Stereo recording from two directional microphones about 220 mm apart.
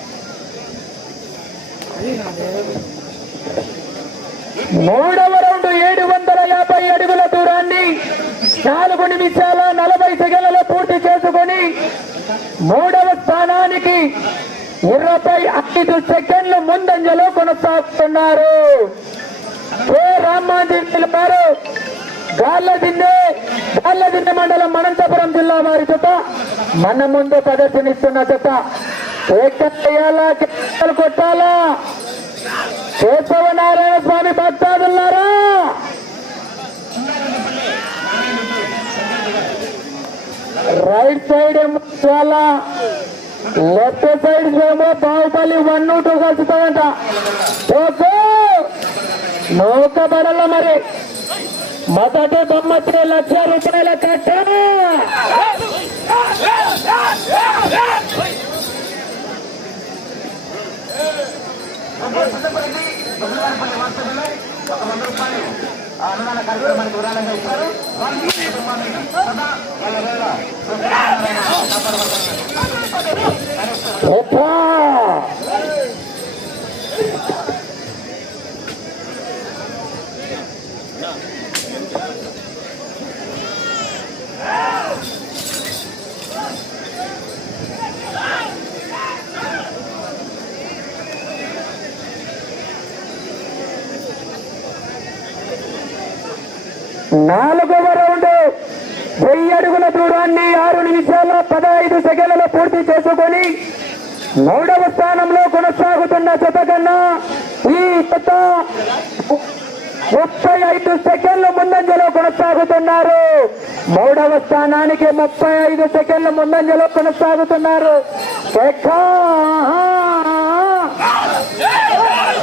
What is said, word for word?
మూడవ రౌండ్ ఏడు వందల యాభై అడుగుల దూరాన్ని నాలుగు నిమిషాల నలభై సెకండ్లలో పూర్తి చేసుకొని మూడవ స్థానానికి ఇరవై ఐదు సెకండ్లు ముందంజలో కొనసాగుతున్నారు. కె రామాంజనేయులు గారు గార్లదిన్నె గార్లదిన్నె మండలం అనంతపురం జిల్లా వారి జత మన ముందు ప్రదర్శనిస్తున్న జత ఎక్కయ్యాలా కొట్టాలా కేశవ నారాయణ స్వామి భక్తాదులారా రైట్ సైడ్ ఏమో చాలా లెఫ్ట్ సైడ్ ఏమో బాహుబలి వన్ టూ కలుస్తాయంట. నౌక పడల మరి మొదటి బొమ్మతి లక్ష రూపాయల కట్ట అన్నదాన కార్యక్రమానికి విరాళంగా ఇచ్చారు. నాలుగవ రౌండ్ వెయ్యి అడుగుల దూరాన్ని ఆరు నిమిషాల పదహైదు సెకండ్లలో పూర్తి చేసుకొని మూడవ స్థానంలో కొనసాగుతున్న జత కన్నా ఈ జత ముప్పై ఐదు సెకండ్లు ముందంజలో కొనసాగుతున్నారు. మూడవ స్థానానికి ముప్పై ఐదు సెకండ్లు ముందంజలో కొనసాగుతున్నారు.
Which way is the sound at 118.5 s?
15° right (ahead or behind).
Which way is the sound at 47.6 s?
20° right (ahead or behind).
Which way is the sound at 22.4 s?
15° right (ahead or behind).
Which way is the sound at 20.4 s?
15° right (ahead or behind).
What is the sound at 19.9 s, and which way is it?
A man's voice, 15° right (ahead or behind).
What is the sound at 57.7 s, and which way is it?
Crowd, centre (ahead or behind).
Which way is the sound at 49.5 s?
20° right (ahead or behind).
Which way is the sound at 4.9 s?
15° right (ahead or behind).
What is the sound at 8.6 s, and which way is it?
A man's voice, 15° right (ahead or behind).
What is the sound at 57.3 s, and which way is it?
A man's voice, 15° right (ahead or behind).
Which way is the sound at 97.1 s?
10° right (ahead or behind).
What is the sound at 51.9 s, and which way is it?
Speech, 25° right (ahead or behind).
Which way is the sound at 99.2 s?
10° right (ahead or behind).